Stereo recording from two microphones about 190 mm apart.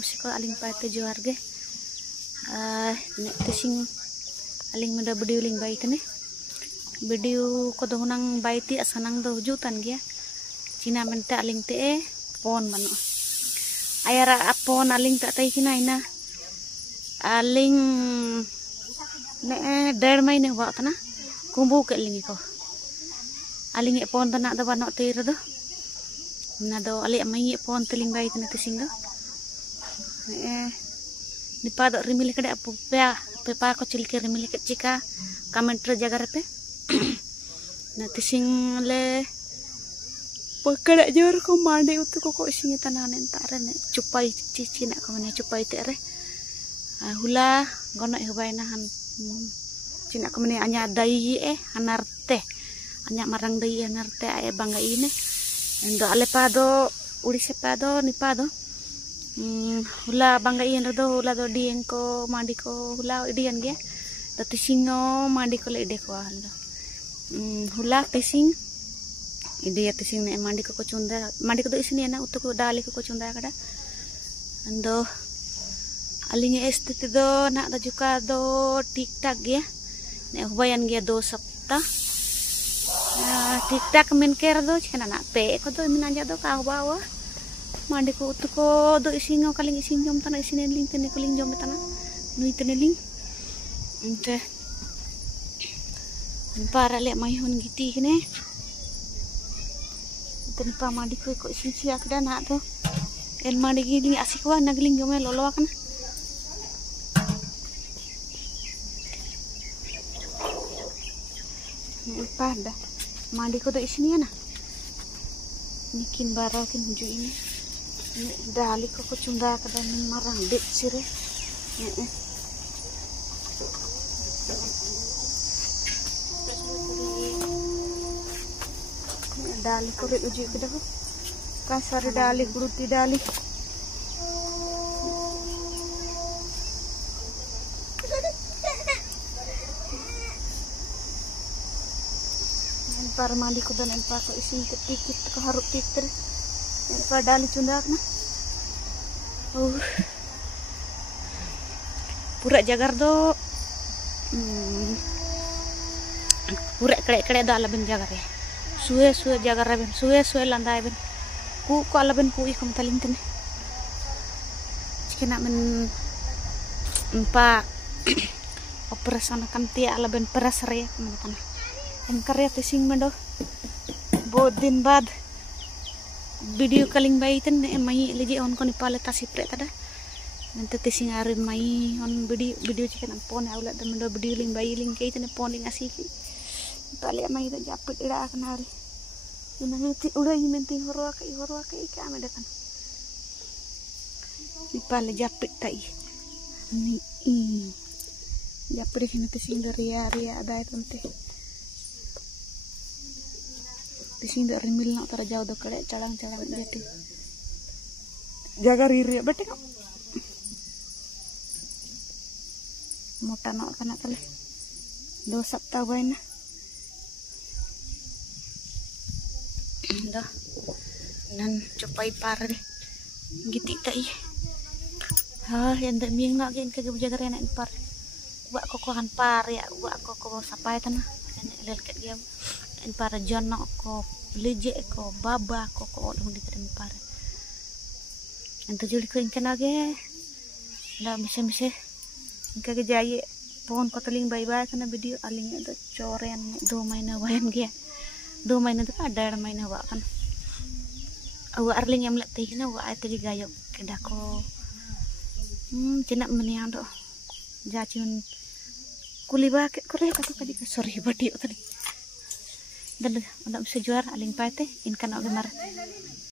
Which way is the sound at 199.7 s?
20° left (ahead or behind).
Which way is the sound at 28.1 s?
10° right (ahead or behind).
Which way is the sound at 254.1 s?
5° left (ahead or behind).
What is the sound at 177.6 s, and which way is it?
Speech, centre (ahead or behind).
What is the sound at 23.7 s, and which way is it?
Speech, 5° right (ahead or behind).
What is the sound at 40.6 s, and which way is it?
Speech, centre (ahead or behind).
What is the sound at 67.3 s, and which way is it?
Cricket, 5° right (ahead or behind).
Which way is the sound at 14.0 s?
5° right (ahead or behind).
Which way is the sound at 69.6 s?
5° right (ahead or behind).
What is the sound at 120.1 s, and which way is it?
Speech, 20° left (ahead or behind).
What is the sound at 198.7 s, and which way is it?
Cricket, 20° left (ahead or behind).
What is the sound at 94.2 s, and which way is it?
Speech, 5° right (ahead or behind).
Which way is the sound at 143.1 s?
15° left (ahead or behind).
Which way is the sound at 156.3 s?
5° right (ahead or behind).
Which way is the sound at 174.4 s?
Centre (ahead or behind).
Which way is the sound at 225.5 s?
Centre (ahead or behind).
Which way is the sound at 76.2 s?
Centre (ahead or behind).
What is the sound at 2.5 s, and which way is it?
Speech, 5° right (ahead or behind).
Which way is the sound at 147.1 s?
15° left (ahead or behind).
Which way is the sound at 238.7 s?
10° right (ahead or behind).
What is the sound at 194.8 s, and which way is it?
Cricket, 10° left (ahead or behind).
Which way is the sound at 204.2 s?
20° left (ahead or behind).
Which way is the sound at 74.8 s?
Centre (ahead or behind).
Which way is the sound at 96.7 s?
Centre (ahead or behind).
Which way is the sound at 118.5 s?
10° left (ahead or behind).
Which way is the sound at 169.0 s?
Centre (ahead or behind).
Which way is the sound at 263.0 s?
5° right (ahead or behind).